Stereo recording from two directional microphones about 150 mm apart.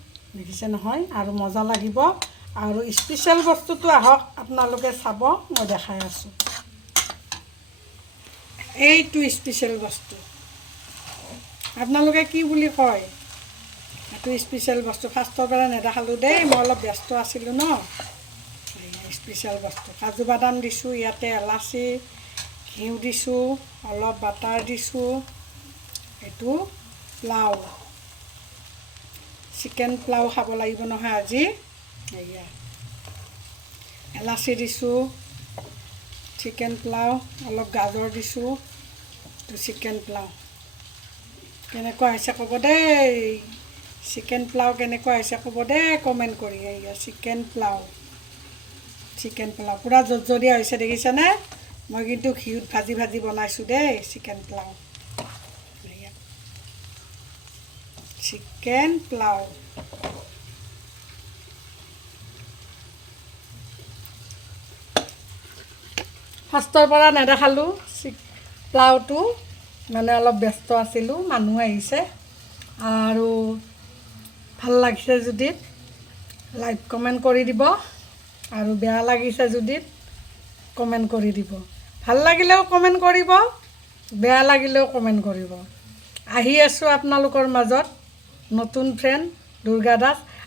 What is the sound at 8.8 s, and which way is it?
A woman's voice, 60° right (ahead or behind).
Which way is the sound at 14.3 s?
45° right (ahead or behind).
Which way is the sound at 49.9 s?
45° right (ahead or behind).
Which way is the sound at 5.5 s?
30° right (ahead or behind).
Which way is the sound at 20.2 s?
50° right (ahead or behind).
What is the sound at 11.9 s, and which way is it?
Speech, 45° right (ahead or behind).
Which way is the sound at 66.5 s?
25° left (ahead or behind).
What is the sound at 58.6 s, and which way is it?
A woman's voice, 55° right (ahead or behind).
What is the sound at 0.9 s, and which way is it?
Speech, 35° right (ahead or behind).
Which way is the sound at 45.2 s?
55° right (ahead or behind).